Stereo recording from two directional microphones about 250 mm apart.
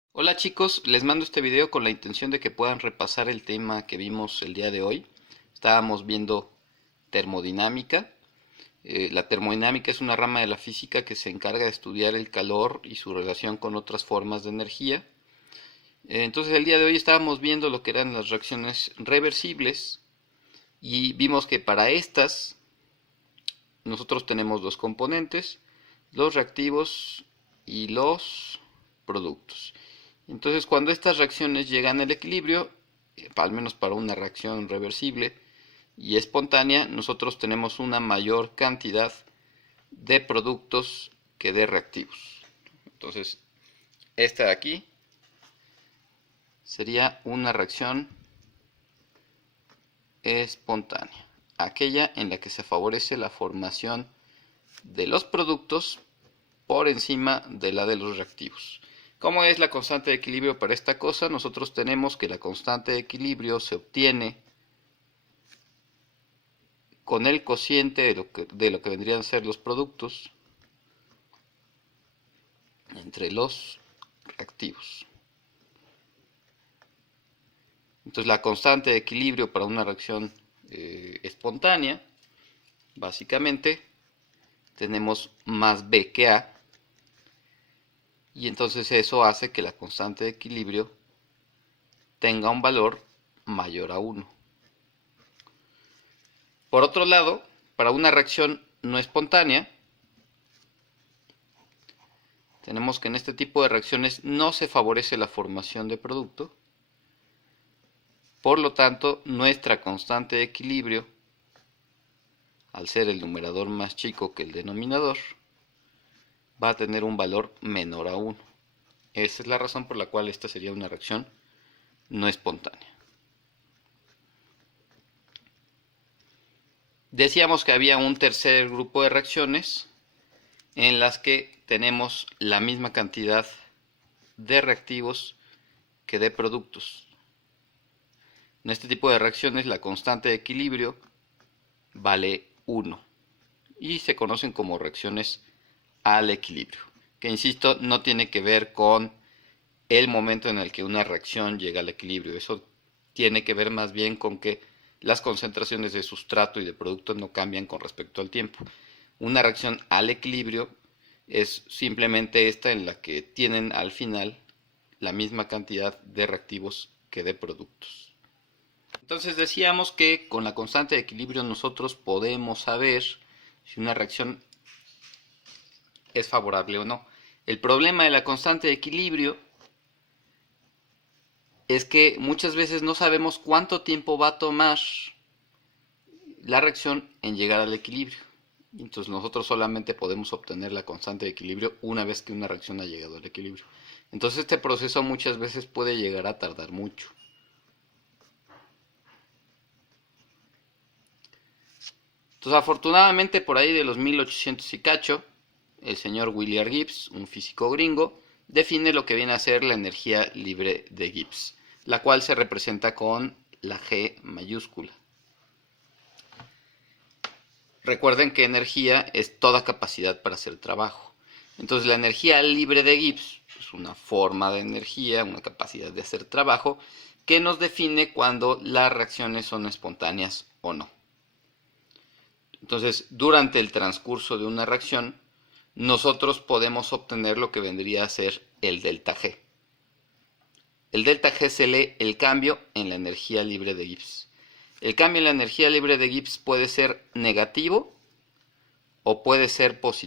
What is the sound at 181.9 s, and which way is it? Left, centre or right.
Speech, centre.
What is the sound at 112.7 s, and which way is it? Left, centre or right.
Speech, left.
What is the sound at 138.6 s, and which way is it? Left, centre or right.
Speech, left.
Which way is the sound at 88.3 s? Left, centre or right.
Left.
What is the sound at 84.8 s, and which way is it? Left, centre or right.
Speech, left.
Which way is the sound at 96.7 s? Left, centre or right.
Left.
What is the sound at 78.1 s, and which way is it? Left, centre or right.
Speech, centre.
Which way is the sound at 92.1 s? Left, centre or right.
Left.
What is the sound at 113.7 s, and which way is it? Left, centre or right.
Speech, left.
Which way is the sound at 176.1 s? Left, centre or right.
Left.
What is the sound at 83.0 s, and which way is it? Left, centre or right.
Speech, left.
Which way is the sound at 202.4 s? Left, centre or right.
Centre.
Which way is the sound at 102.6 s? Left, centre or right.
Left.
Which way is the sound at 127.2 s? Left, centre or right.
Left.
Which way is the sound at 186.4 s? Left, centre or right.
Centre.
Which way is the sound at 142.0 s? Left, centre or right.
Left.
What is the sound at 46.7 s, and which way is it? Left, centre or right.
Speech, centre.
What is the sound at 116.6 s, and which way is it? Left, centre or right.
Speech, left.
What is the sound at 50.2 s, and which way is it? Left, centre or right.
Speech, centre.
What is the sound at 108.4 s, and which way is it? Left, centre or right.
Speech, left.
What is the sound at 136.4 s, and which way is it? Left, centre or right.
Speech, left.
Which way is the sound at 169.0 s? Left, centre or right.
Left.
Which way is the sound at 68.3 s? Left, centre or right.
Centre.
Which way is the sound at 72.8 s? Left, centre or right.
Centre.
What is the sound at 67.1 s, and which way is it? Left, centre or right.
Speech, centre.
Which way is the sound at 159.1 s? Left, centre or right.
Left.